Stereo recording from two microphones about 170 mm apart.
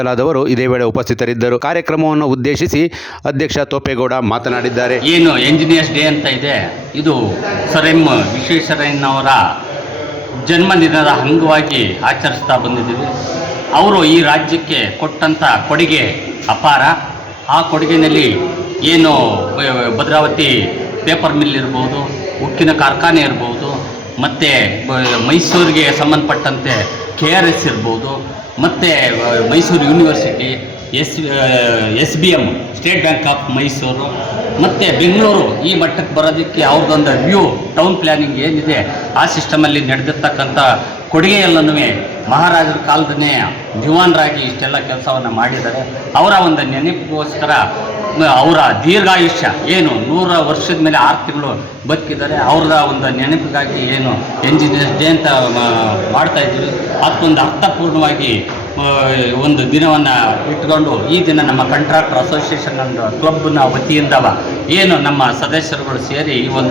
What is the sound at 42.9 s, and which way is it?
A man's voice, 25° right (ahead or behind).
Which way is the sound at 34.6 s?
35° left (ahead or behind).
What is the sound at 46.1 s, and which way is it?
A man's voice, 10° right (ahead or behind).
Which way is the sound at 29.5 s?
25° left (ahead or behind).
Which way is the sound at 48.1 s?
Centre (ahead or behind).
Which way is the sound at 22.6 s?
5° right (ahead or behind).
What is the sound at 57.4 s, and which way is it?
A man's voice, 40° left (ahead or behind).